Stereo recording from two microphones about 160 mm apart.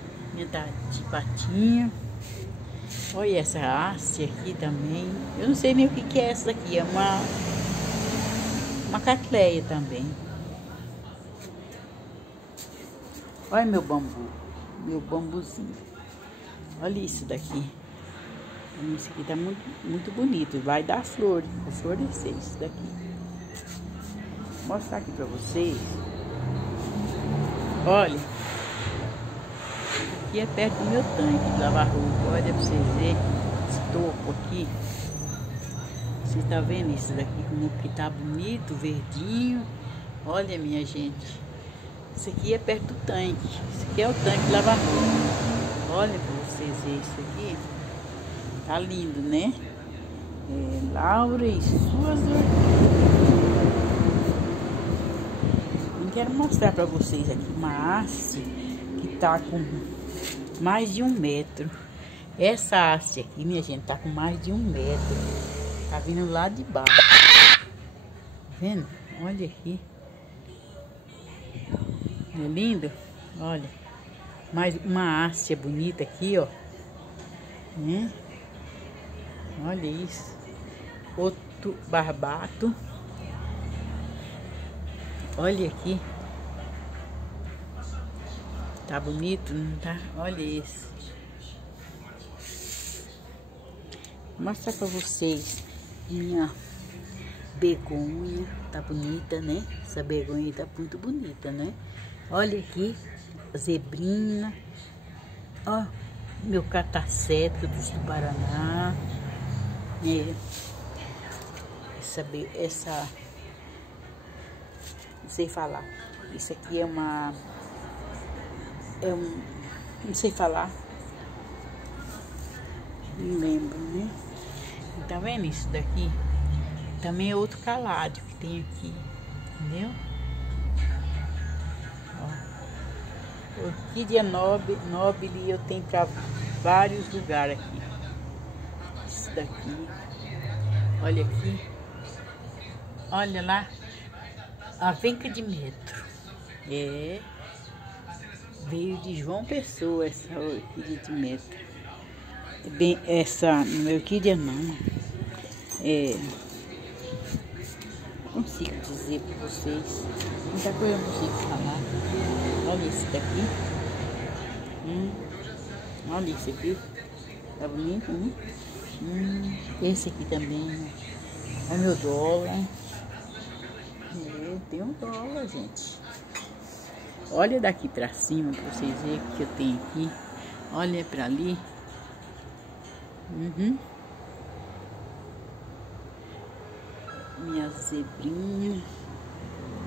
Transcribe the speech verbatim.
Tá de patinha. Olha essa haste aqui também. Eu não sei nem o que que é essa daqui. É uma uma catleia também. Olha meu bambu. Meu bambuzinho. Olha isso daqui. Isso aqui tá muito, muito bonito. Vai dar flor. Vai florescer isso daqui. Vou mostrar aqui pra vocês. Olha. Aqui é perto do meu tanque de lavar roupa. Olha pra vocês verem esse topo aqui. Vocês estão vendo isso daqui como que tá bonito, verdinho. Olha, minha gente. Isso aqui é perto do tanque. Isso aqui é o tanque de lavar roupa. Olha pra vocês verem isso aqui. Tá lindo, né? É, Laura e suas hortênsias. Eu quero mostrar pra vocês aqui uma haste que tá com mais de um metro. Essa haste aqui, minha gente, tá com mais de um metro. Tá vindo lá de baixo. Tá vendo? Olha aqui. Não é lindo? Olha. Mais uma haste bonita aqui, ó. Né? Olha isso. Outro barbato. Olha aqui. Tá bonito, não tá? Olha esse. Vou mostrar pra vocês minha begonha. Tá bonita, né? Essa begonha tá muito bonita, né? Olha aqui, zebrina. Ó, meu catacético do Paraná. É. Essa, essa... Não sei falar. Isso aqui é uma... É um... Não sei falar. Não lembro, né? Tá vendo isso daqui? Também é outro calário que tem aqui. Entendeu? Ó. Orquídea nobile eu tenho pra vários lugares aqui. Isso daqui. Olha aqui. Olha lá. A venca de metro. É. Veio de João Pessoa essa orquídea de metro. Bem, essa não é orquídea não. É. Não consigo dizer para vocês. Muita coisa eu não consigo falar. Olha esse daqui. Hum. Olha esse aqui. Tá bonito, né? Hum. Esse aqui também. É meu dólar. É, tem um dólar, gente. Olha daqui pra cima pra vocês verem o que eu tenho aqui. Olha pra ali. Uhum. Minha zebrinha.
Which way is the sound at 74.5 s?
10° left (ahead or behind).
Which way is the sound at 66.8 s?
90° right.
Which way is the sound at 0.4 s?
10° left (ahead or behind).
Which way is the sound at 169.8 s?
20° left (ahead or behind).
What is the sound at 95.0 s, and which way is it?
Speech, 25° left (ahead or behind).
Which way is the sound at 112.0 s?
15° left (ahead or behind).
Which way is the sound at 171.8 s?
25° left (ahead or behind).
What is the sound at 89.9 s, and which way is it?
Speech, 10° right (ahead or behind).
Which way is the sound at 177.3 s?
20° left (ahead or behind).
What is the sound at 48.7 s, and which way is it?
Speech, centre (ahead or behind).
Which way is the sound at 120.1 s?
30° left (ahead or behind).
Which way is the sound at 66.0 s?
25° left (ahead or behind).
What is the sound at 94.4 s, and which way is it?
Speech, 10° left (ahead or behind).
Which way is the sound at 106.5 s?
10° left (ahead or behind).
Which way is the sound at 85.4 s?
5° left (ahead or behind).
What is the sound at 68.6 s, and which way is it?
A woman's voice, 15° left (ahead or behind).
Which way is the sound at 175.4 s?
20° left (ahead or behind).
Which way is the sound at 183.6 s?
Centre (ahead or behind).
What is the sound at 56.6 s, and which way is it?
A woman's voice, 15° right (ahead or behind).